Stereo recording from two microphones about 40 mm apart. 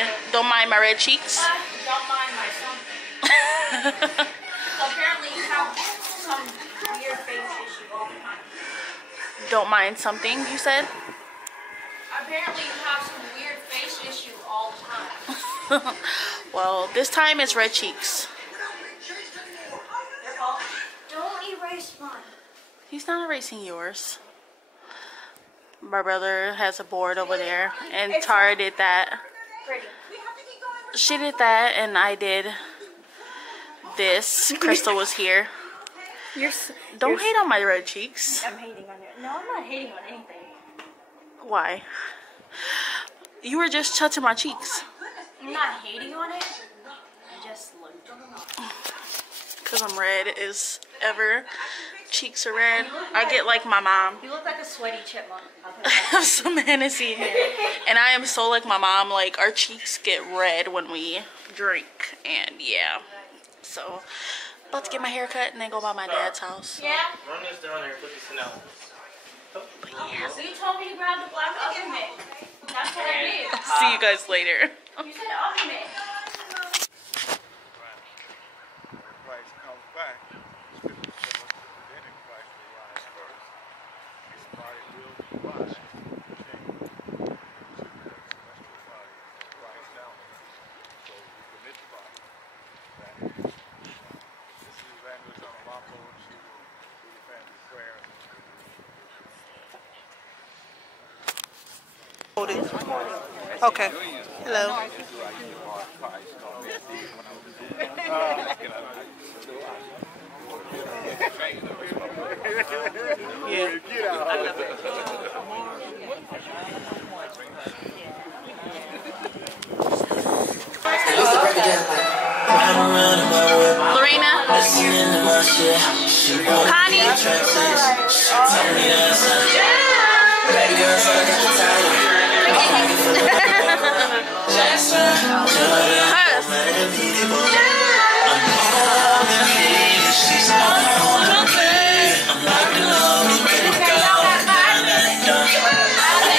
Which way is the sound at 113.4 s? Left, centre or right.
Right.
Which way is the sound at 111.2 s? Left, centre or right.
Left.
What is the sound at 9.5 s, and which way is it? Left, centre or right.
A woman's voice, centre.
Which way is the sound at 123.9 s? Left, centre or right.
Centre.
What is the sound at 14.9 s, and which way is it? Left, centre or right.
Speech, centre.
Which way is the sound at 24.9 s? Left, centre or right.
Left.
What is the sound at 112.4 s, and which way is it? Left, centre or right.
Speech, left.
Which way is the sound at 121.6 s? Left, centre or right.
Right.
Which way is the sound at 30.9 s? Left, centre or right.
Left.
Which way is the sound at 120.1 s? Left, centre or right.
Right.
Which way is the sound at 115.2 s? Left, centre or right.
Right.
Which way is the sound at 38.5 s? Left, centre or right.
Centre.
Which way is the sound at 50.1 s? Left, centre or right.
Centre.